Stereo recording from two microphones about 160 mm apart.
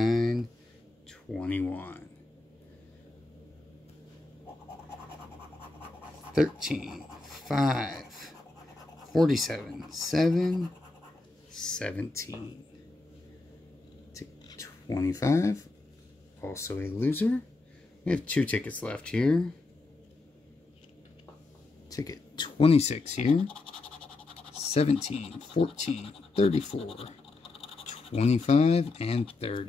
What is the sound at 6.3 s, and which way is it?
Writing, 5° right (ahead or behind).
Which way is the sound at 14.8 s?
20° left (ahead or behind).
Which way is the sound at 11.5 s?
5° left (ahead or behind).